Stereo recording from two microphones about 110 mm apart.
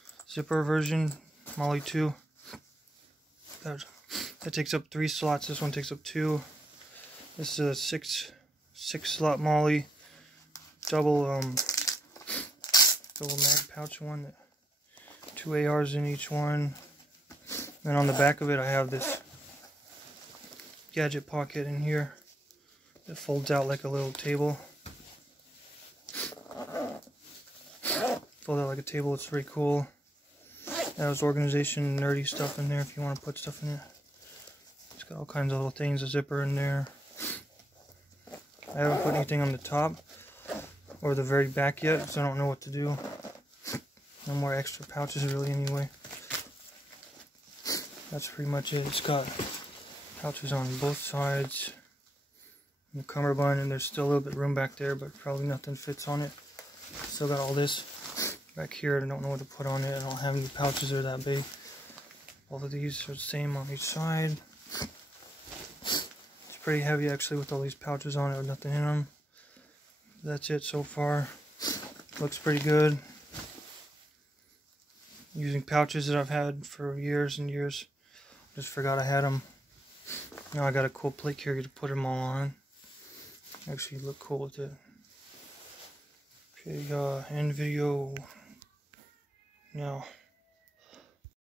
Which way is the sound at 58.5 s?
5° left (ahead or behind).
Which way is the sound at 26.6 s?
30° left (ahead or behind).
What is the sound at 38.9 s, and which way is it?
Speech, 20° left (ahead or behind).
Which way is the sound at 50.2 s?
15° left (ahead or behind).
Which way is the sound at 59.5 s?
30° left (ahead or behind).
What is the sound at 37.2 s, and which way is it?
Snort, 20° left (ahead or behind).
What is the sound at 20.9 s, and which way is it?
Speech, 5° left (ahead or behind).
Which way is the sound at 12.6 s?
35° left (ahead or behind).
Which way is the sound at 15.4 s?
5° left (ahead or behind).